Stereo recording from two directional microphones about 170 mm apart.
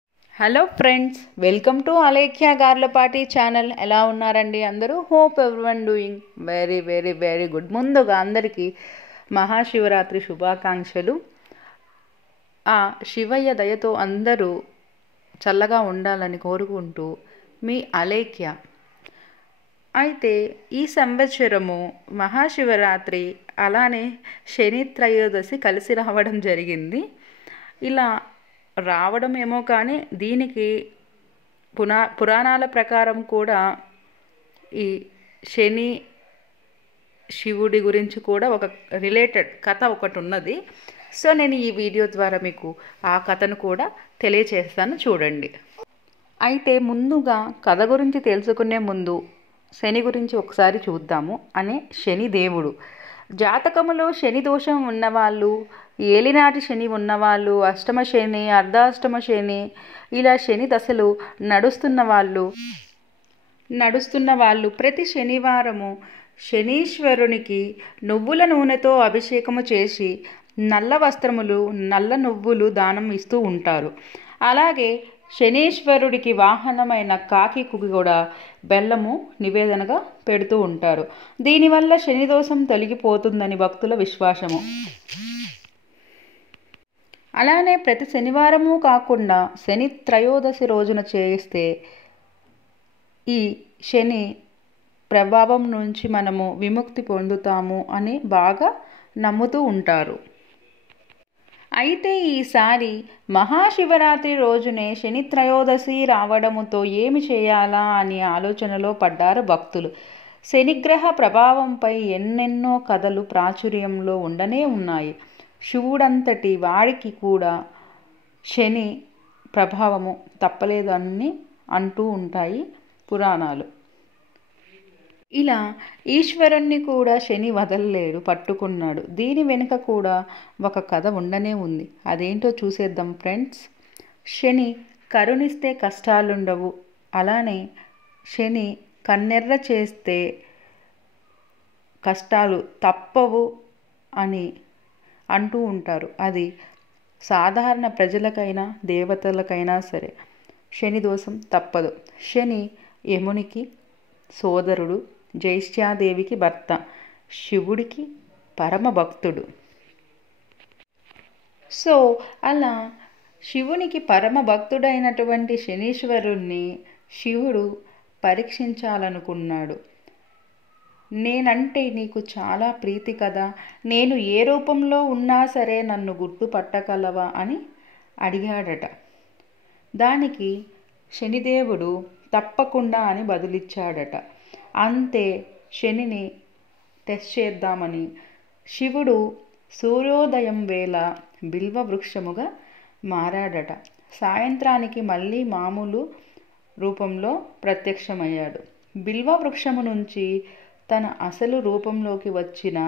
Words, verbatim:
Hello friends, welcome to Alekhya Garlapati channel. ఎలా ఉన్నారండి అందరూ? Hope everyone doing very very very good. ముందుగా అందరికీ మహాశివరాత్రి శుభాకాంక్షలు. ఆ శివయ్య దయతో అందరూ చల్లగా ఉండాలని కోరుకుంటూ మీ అలేఖ్య. అయితే ఈ సంవత్సరము మహాశివరాత్రి అలానే శని త్రయోదశి కలిసి రావడం జరిగింది. ఇలా రావడం ఏమో కానీ దీనికి పునా పురాణాల ప్రకారం కూడా ఈ శని శివుడి గురించి కూడా ఒక రిలేటెడ్ కథ ఒకటి ఉన్నది. సో నేను ఈ వీడియో ద్వారా మీకు ఆ కథను కూడా తెలియచేస్తాను, చూడండి. అయితే ముందుగా కథ గురించి తెలుసుకునే ముందు శని గురించి ఒకసారి చూద్దాము. అనే శని దేవుడు జాతకములో శని దోషం ఉన్నవాళ్ళు, ఏలినాటి శని ఉన్నవాళ్ళు, అష్టమ శని, అర్ధాష్టమ శని, ఇలా శని దశలు నడుస్తున్న వాళ్ళు నడుస్తున్న వాళ్ళు ప్రతి శనివారము శనీశ్వరునికి నువ్వుల నూనెతో అభిషేకము చేసి నల్ల వస్త్రములు, నల్ల నువ్వులు దానం ఇస్తూ ఉంటారు. అలాగే శనీశ్వరుడికి వాహనమైన కాకికి కూడా బెల్లము నివేదనగా పెడుతూ ఉంటారు. దీనివల్ల శనిదోషం తొలగిపోతుందని భక్తుల విశ్వాసము. అలానే ప్రతి శనివారము కాకుండా శని త్రయోదశి రోజున చేస్తే ఈ శని ప్రభావం నుంచి మనము విముక్తి పొందుతాము అని బాగా నమ్ముతూ ఉంటారు. అయితే ఈసారి మహాశివరాత్రి రోజునే శని త్రయోదశి రావడముతో ఏమి చేయాలా అని ఆలోచనలో పడ్డారు భక్తులు. శనిగ్రహ ప్రభావంపై ఎన్నెన్నో కథలు ప్రాచుర్యంలో ఉండనే ఉన్నాయి. శివుడంతటి వారికి కూడా శని ప్రభావము తప్పలేదని అంటూ ఉంటాయి పురాణాలు. ఇలా ఈశ్వరుణ్ణి కూడా శని వదలలేడు, పట్టుకున్నాడు. దీని వెనుక కూడా ఒక కథ ఉండనే ఉంది. అదేంటో చూసేద్దాం ఫ్రెండ్స్. శని కరుణిస్తే కష్టాలుండవు, అలానే శని కన్నెర్ర చేస్తే కష్టాలు తప్పవు అని అంటూ ఉంటారు. అది సాధారణ ప్రజలకైనా దేవతలకైనా సరే శని దోషం తప్పదు. శని యమునికి సోదరుడు, జ్యేష్ఠాదేవికి భర్త, శివుడికి పరమ భక్తుడు. సో అలా శివునికి పరమ భక్తుడైనటువంటి శనీశ్వరుణ్ణి శివుడు పరీక్షించాలనుకున్నాడు. నేనంటే నీకు చాలా ప్రీతి కదా, నేను ఏ రూపంలో ఉన్నా సరే నన్ను గుర్తుపట్టగలవా అని అడిగాడట. దానికి శనిదేవుడు తప్పకుండా అని బదులిచ్చాడట. అంతే శనిని టెస్ట్ చేద్దామని శివుడు సూర్యోదయం వేళ బిల్వ వృక్షముగా మారాడట. సాయంత్రానికి మళ్ళీ మామూలు రూపంలో ప్రత్యక్షమయ్యాడు. బిల్వ వృక్షము నుంచి తన అసలు రూపంలోకి వచ్చిన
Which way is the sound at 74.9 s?
35° left (ahead or behind).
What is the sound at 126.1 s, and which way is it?
Speech, 50° left (ahead or behind).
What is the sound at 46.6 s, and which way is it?
A woman's voice, 20° left (ahead or behind).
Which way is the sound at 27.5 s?
35° left (ahead or behind).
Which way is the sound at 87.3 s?
40° left (ahead or behind).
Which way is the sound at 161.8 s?
45° left (ahead or behind).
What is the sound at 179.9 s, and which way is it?
A woman's voice, 55° left (ahead or behind).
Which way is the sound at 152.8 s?
40° left (ahead or behind).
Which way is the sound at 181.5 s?
55° left (ahead or behind).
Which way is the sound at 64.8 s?
25° left (ahead or behind).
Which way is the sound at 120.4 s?
35° left (ahead or behind).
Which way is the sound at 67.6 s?
25° left (ahead or behind).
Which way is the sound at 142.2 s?
40° left (ahead or behind).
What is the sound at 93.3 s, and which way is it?
Speech, 40° left (ahead or behind).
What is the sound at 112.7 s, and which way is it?
Speech, 30° left (ahead or behind).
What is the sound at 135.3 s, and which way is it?
A woman's voice, 35° left (ahead or behind).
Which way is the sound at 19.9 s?
50° left (ahead or behind).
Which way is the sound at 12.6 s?
30° left (ahead or behind).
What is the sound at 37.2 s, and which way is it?
Speech, 35° left (ahead or behind).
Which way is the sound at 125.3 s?
30° left (ahead or behind).